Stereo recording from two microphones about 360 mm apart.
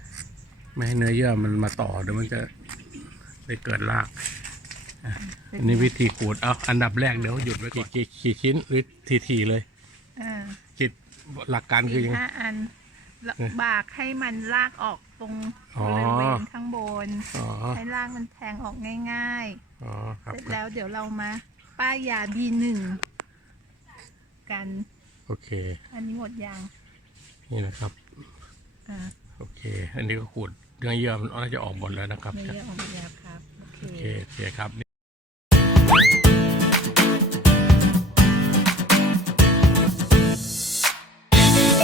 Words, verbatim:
ไม่ให้เนื้อเยื่อมันมาต่อเดี๋ยวมันจะไปเกิดรากอันนี้วิธีขูดเอาอันดับแรกเดี๋ยวหยุดไว้ก่อนกี่กี่ชิ้นหรือทีทีเลยจิตหลักการคือยังไงห้าอันบากให้มันลากออกตรงบริเวณข้างบนให้ลากมันแทงออกง่ายๆเสร็จแล้วเดี๋ยวเรามาป้ายยา บี หนึ่ง กันโอเคอันนี้หมดยางนี่นะครับอ่าโอเคอันนี้ก็ขูดเนื้อเยื่อมันน่าจะออกหมดแล้วนะครับเนื้อเยื่อออกหมดแล้วครับโอเคโอเคครับ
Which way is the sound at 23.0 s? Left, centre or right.
Left.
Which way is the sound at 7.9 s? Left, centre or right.
Centre.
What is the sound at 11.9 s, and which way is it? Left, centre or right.
Speech, right.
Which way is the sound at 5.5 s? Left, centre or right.
Right.